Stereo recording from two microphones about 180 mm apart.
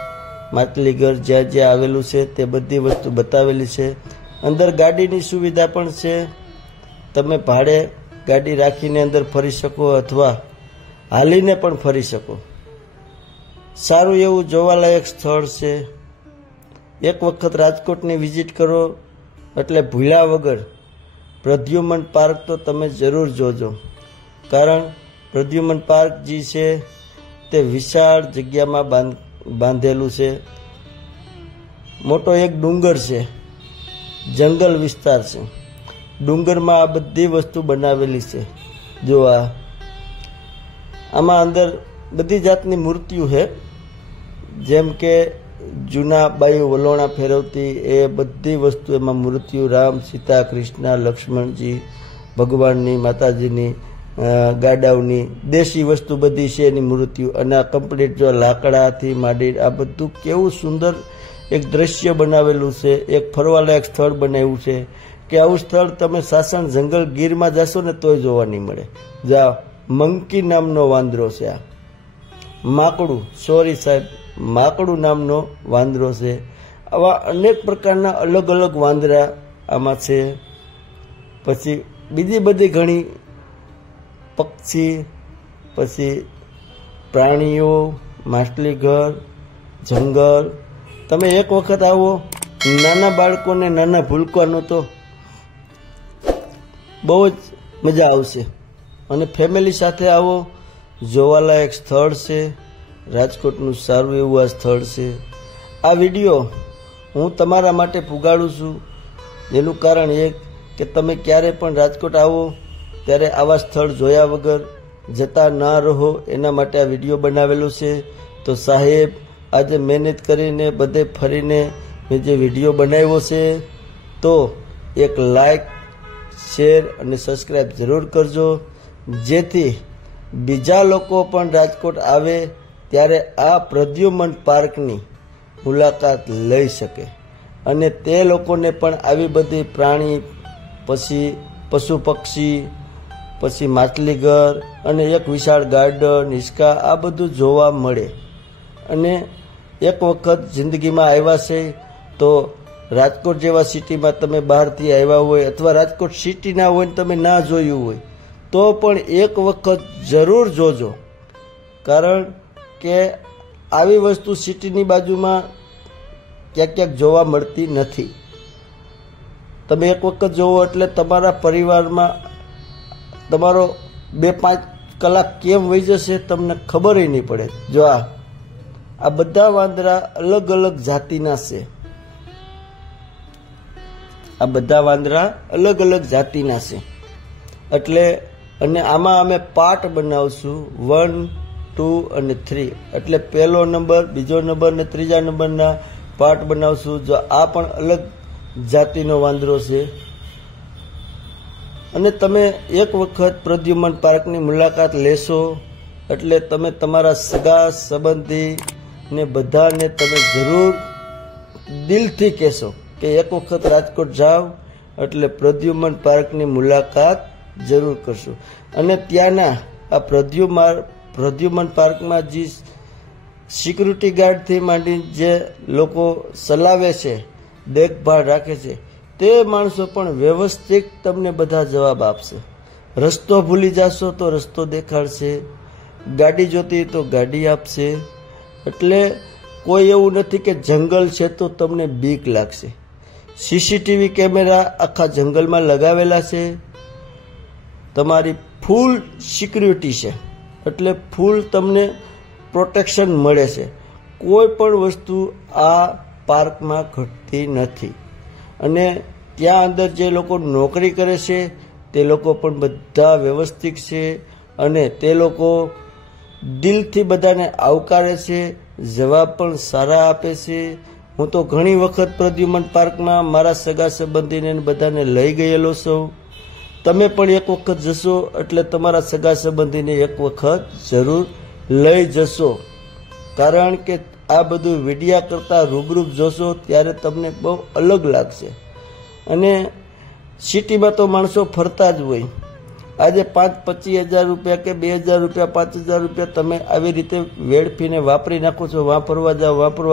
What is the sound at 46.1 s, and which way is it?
Speech, 35° left (ahead or behind).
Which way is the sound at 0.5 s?
35° left (ahead or behind).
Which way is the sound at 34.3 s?
35° left (ahead or behind).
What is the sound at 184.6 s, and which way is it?
Speech, 30° left (ahead or behind).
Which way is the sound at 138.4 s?
30° left (ahead or behind).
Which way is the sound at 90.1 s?
35° left (ahead or behind).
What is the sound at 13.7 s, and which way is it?
Speech, 35° left (ahead or behind).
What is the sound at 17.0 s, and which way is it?
Speech, 40° left (ahead or behind).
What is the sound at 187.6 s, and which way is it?
Speech, 35° left (ahead or behind).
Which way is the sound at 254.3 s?
35° left (ahead or behind).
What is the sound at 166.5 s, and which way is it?
A man's voice, 30° left (ahead or behind).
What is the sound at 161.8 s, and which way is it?
A man's voice, 30° left (ahead or behind).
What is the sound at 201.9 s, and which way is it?
Speech, 30° left (ahead or behind).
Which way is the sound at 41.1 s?
35° left (ahead or behind).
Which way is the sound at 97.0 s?
30° left (ahead or behind).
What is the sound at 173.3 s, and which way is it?
A man's voice, 30° left (ahead or behind).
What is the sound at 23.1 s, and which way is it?
A man's voice, 35° left (ahead or behind).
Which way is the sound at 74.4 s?
35° left (ahead or behind).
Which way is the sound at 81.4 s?
35° left (ahead or behind).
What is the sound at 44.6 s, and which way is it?
A man's voice, 35° left (ahead or behind).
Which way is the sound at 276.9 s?
35° left (ahead or behind).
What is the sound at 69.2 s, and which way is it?
A man's voice, 35° left (ahead or behind).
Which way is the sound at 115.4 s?
35° left (ahead or behind).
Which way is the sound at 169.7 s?
30° left (ahead or behind).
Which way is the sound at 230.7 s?
30° left (ahead or behind).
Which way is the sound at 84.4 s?
35° left (ahead or behind).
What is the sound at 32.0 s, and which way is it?
A man's voice, 30° left (ahead or behind).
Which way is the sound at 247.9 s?
35° left (ahead or behind).